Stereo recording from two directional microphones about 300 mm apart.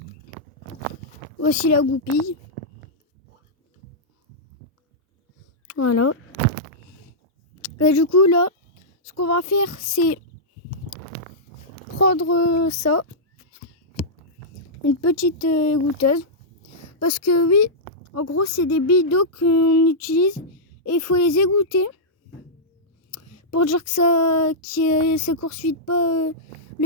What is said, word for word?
Voici la goupille. Voilà. Et du coup là, ce qu'on va faire, c'est prendre ça, une petite euh, goutteuse, parce que oui, en gros c'est des billes d'eau qu'on utilise et il faut les égoutter pour dire que ça, que ça poursuit pas euh,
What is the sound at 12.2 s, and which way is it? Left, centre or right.
Speech, left.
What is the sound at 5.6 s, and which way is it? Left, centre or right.
Speech, left.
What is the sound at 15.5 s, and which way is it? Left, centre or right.
Speech, left.